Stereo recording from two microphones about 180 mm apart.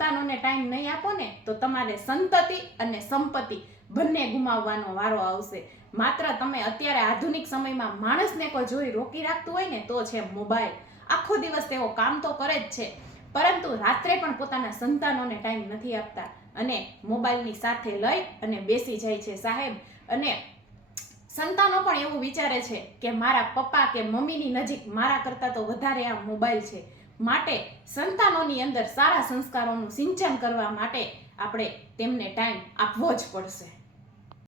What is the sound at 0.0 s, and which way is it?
A woman's voice, 15° left (ahead or behind).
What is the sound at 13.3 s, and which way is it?
A woman's voice, 15° left (ahead or behind).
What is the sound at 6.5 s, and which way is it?
A woman's voice, 15° left (ahead or behind).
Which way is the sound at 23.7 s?
15° left (ahead or behind).